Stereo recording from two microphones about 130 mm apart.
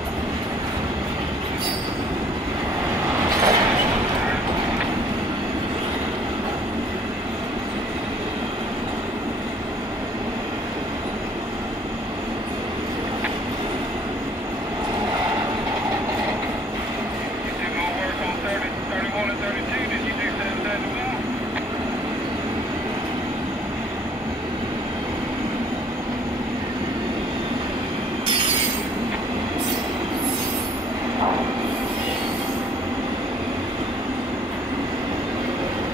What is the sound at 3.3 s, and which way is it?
Train, 25° right (ahead or behind).